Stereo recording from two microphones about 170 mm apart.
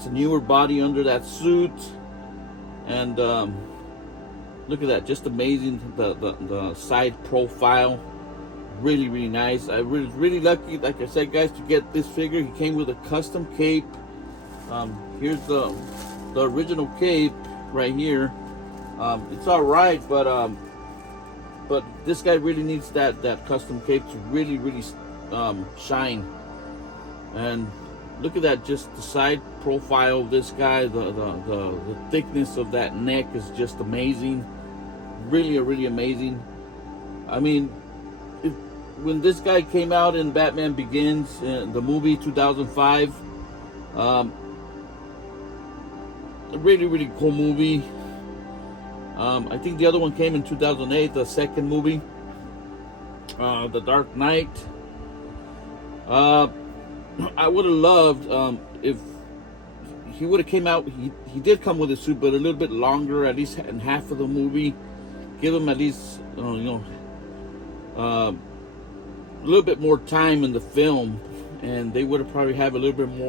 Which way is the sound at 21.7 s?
25° left (ahead or behind).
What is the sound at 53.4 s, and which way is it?
Speech, 35° left (ahead or behind).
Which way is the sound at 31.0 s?
35° left (ahead or behind).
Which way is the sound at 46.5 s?
35° left (ahead or behind).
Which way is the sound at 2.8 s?
35° left (ahead or behind).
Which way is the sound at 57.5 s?
35° left (ahead or behind).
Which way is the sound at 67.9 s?
35° left (ahead or behind).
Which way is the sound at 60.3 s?
30° left (ahead or behind).